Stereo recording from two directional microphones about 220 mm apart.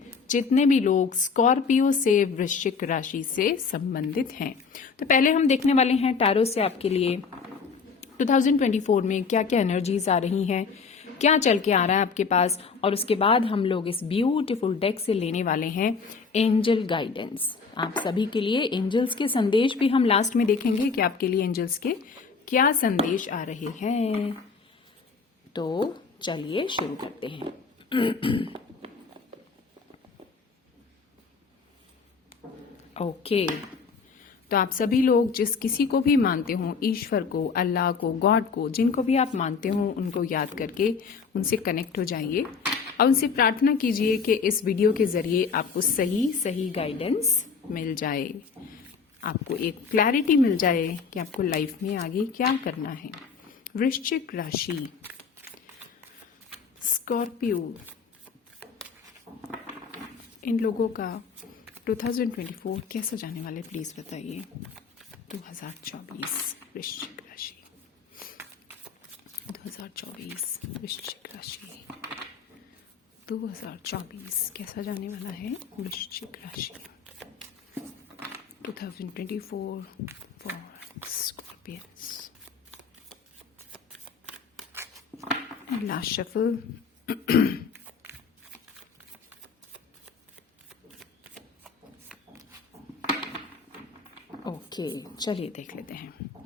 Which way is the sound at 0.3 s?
35° left (ahead or behind).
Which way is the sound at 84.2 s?
10° right (ahead or behind).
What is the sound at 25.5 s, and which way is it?
A woman's voice, 20° left (ahead or behind).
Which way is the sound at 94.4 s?
20° left (ahead or behind).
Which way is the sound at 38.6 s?
45° left (ahead or behind).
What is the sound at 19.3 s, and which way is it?
A woman's voice, 20° left (ahead or behind).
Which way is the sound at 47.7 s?
40° left (ahead or behind).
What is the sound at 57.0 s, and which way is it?
A woman's voice, 40° left (ahead or behind).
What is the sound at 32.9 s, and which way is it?
A woman's voice, 25° left (ahead or behind).